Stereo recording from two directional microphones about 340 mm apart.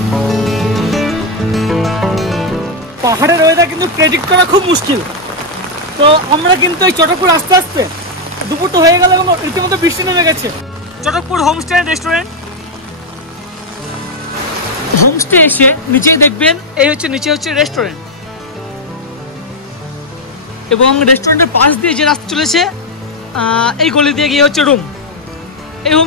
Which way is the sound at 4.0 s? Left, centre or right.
Right.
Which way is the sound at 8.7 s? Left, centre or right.
Centre.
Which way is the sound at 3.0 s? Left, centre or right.
Centre.